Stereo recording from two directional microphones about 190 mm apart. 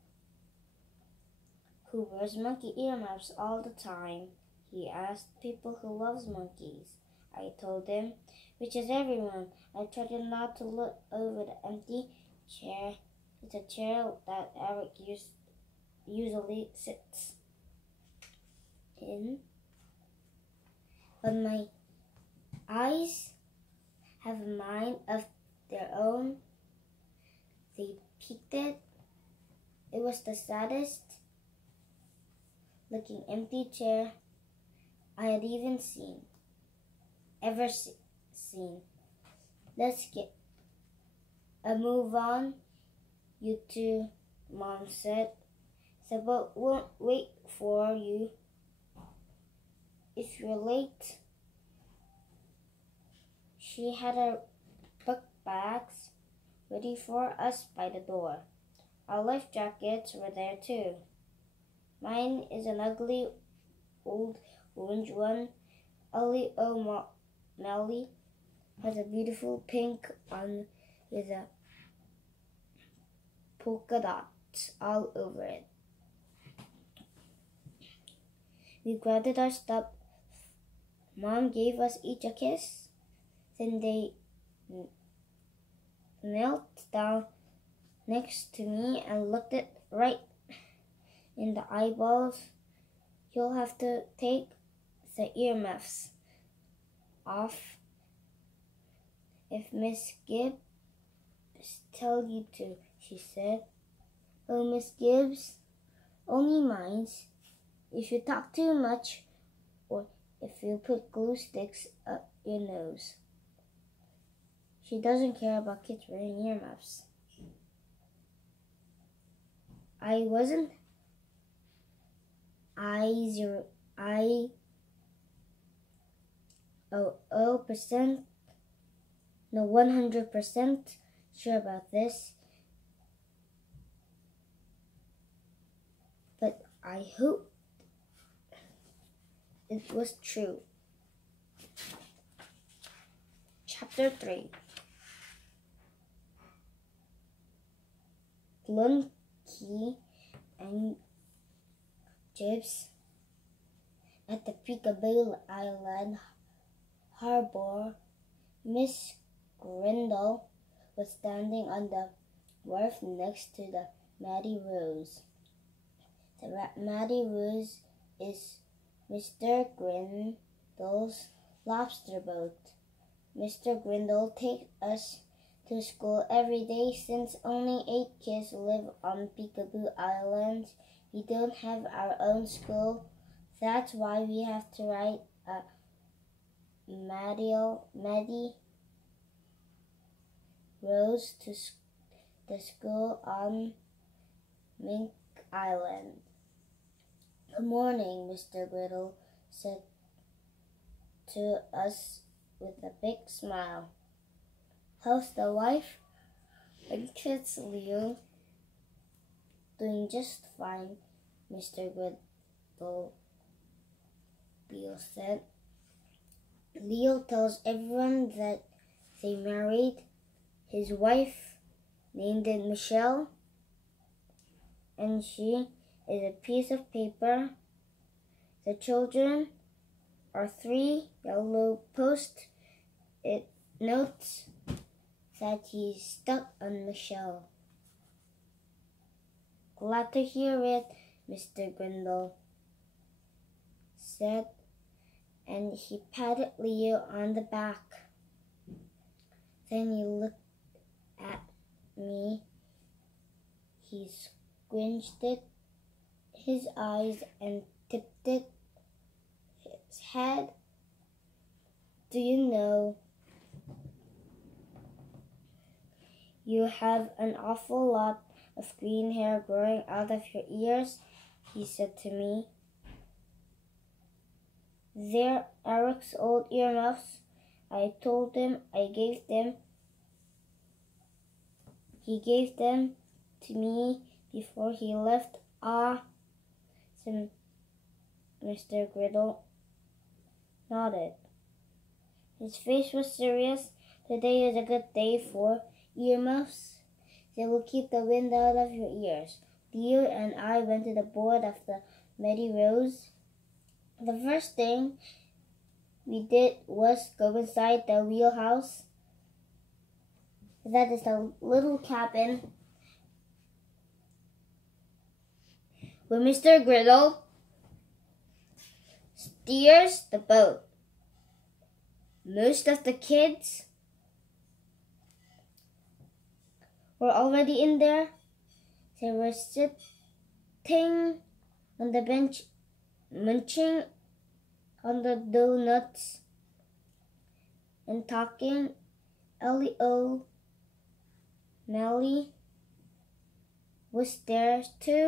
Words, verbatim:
Who wears monkey earmuffs all the time? He asked people who loves monkeys. I told him, which is everyone. I tried not to look over the empty chair. It's a chair that Eric used, usually sits in. But my eyes have a mind of their own. They peeked it. It was the saddest looking empty chair I had even seen, ever se seen. Let's get a move on, you two, Mom said. The boat won't wait for you. If you're late. She had her book bags ready for us by the door. Our life jackets were there too. Mine is an ugly old orange one. Ellie O'Malley has a beautiful pink one with a polka dot all over it. We grabbed our stuff. Mom gave us each a kiss. Then they knelt down next to me and looked it right in the eyeballs. You'll have to take the earmuffs off if Miss Gibbs tells you to, she said. Oh, Miss Gibbs only minds if you talk too much or if you put glue sticks up your nose. She doesn't care about kids wearing earmuffs. I wasn't I zero I oh oh percent no one hundred percent sure about this, but I hope it was true. Chapter three. Glunky and Gibbs at the Peekaboo Island harbor. Miss Grindle was standing on the wharf next to the Mattie Rose. The Mattie Rose is Mister Grindle's lobster boat. Mister Grindle takes us to school every day. Since only eight kids live on Peekaboo Island, we don't have our own school. That's why we have to ride a Maddie, Maddie rose to the school on Mink Island. "Good morning, Mister Griddle," said to us with a big smile. "How's the wife and kids, Leo?" "Doing just fine, Mister Griddle," Leo said. Leo tells everyone that they married his wife, named it Michelle, and she is a piece of paper. The children are three yellow post-it notes that he stuck on Michelle. "Glad to hear it," Mister Griddle said, and he patted Leo on the back. Then he looked at me. He squinted it, his eyes and tipped it his head. "Do you know, you have an awful lot of green hair growing out of your ears," he said to me. "They're Eric's old earmuffs. I told him I gave them. He gave them to me before he left." "Ah," said Mister Griddle, nodded. His face was serious. "Today is a good day for earmuffs. They will keep the wind out of your ears." Leo and I went to the board of the Maddie Rose. The first thing we did was go inside the wheelhouse. That is the little cabin where Mister Griddle steers the boat. Most of the kids were already in there. They were sitting on the bench, munching on the donuts and talking. Ellie O. Melly was there too.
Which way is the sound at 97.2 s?
5° left (ahead or behind).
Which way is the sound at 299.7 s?
Centre (ahead or behind).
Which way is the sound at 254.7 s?
Centre (ahead or behind).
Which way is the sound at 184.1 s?
Centre (ahead or behind).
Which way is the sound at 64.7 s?
5° left (ahead or behind).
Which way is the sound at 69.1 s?
5° left (ahead or behind).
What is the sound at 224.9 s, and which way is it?
Speech, centre (ahead or behind).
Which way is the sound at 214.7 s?
5° left (ahead or behind).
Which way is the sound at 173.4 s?
Centre (ahead or behind).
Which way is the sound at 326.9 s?
5° left (ahead or behind).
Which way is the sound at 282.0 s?
5° left (ahead or behind).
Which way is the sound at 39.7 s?
5° left (ahead or behind).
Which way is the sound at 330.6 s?
5° left (ahead or behind).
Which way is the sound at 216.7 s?
5° left (ahead or behind).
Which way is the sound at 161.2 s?
Centre (ahead or behind).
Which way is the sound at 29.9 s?
10° left (ahead or behind).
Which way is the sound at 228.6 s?
5° left (ahead or behind).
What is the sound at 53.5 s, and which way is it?
A woman's voice, 5° left (ahead or behind).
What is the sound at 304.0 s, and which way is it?
A child's voice, centre (ahead or behind).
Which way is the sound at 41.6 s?
5° left (ahead or behind).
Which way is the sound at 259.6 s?
5° left (ahead or behind).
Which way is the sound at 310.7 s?
Centre (ahead or behind).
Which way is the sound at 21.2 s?
10° left (ahead or behind).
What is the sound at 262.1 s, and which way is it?
Speech, 5° left (ahead or behind).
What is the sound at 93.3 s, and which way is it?
Speech, 5° left (ahead or behind).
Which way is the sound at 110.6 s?
5° right (ahead or behind).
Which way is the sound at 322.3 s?
5° left (ahead or behind).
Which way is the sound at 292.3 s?
5° left (ahead or behind).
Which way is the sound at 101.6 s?
5° left (ahead or behind).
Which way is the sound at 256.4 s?
5° left (ahead or behind).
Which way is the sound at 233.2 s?
5° left (ahead or behind).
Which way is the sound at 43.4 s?
5° left (ahead or behind).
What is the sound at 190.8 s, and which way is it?
A child's voice, centre (ahead or behind).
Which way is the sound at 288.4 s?
5° left (ahead or behind).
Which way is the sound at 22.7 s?
10° left (ahead or behind).